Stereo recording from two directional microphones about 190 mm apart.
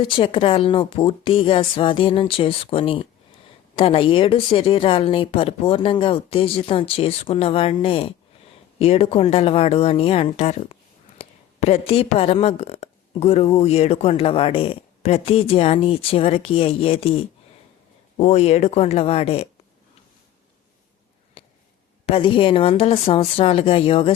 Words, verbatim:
చక్రాలను పూర్తిగా స్వాధీనం చేసుకొని తన ఏడు శరీరాలని పరిపూర్ణంగా ఉత్తేజితం చేసుకున్నవాడినే ఏడు కొండలవాడు అని అంటారు. ప్రతి పరమ గురువు ఏడు కొండలవాడే. ప్రతి జ్ఞాని చివరికి అయ్యేది ఓ ఏడు కొండలవాడే. పదిహేను వందల సంవత్సరాలుగా యోగ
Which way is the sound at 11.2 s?
35° left (ahead or behind).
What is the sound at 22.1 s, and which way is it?
Speech, 30° left (ahead or behind).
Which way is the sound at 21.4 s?
30° left (ahead or behind).